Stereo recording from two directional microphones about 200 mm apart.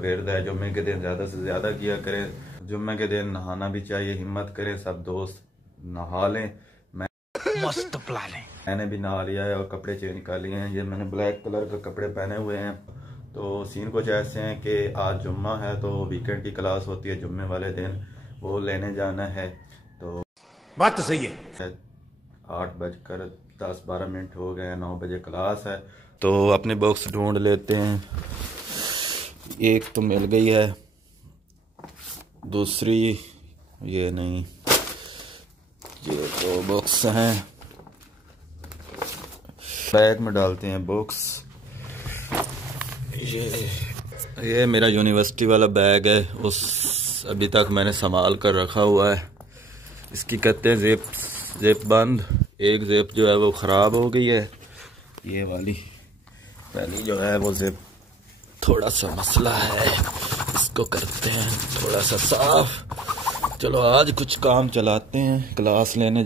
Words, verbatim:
फिर जुम्मे के दिन ज़्यादा से ज़्यादा किया करें। जुम्मे के दिन नहाना भी चाहिए, हिम्मत करें, सब दोस्त नहा लें। मैं मस्त प्लान है, मैंने भी नहा लिया है और कपड़े चेंज कर लिए हैं। ये मैंने ब्लैक कलर के कपड़े पहने हुए हैं। तो सीन कुछ ऐसे हैं कि आज जुम्मा है तो वीकेंड की क्लास होती है, जुम्मे वाले दिन वो लेने जाना है। तो बात तो सही है। आठ बजकर दस बारह मिनट हो गए, नौ बजे क्लास है। तो अपने बॉक्स ढूंढ लेते हैं। एक तो मिल गई है, दूसरी ये नहीं, ये दो बॉक्स हैं। बैग में डालते हैं बॉक्स। ये ये मेरा यूनिवर्सिटी वाला बैग है, उस अभी तक मैंने संभाल कर रखा हुआ है। इसकी कहते हैं जेब जेब बंद। एक जेब जो है वो ख़राब हो गई है, ये वाली पहली जो है वो जेब थोड़ा सा मसला है, इसको करते हैं थोड़ा सा साफ। चलो आज कुछ काम चलाते हैं, क्लास लेने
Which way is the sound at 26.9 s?
15° right (ahead or behind).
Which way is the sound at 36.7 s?
20° right (ahead or behind).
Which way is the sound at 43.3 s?
30° left (ahead or behind).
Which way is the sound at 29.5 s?
40° right (ahead or behind).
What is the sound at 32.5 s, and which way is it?
Speech, 25° right (ahead or behind).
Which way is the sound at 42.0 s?
10° left (ahead or behind).